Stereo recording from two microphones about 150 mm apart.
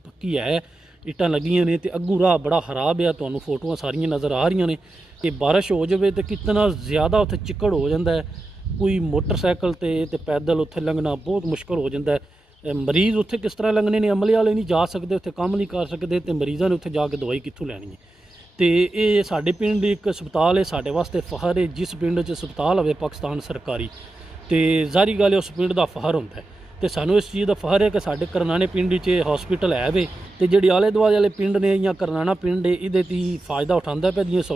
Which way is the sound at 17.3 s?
5° right (ahead or behind).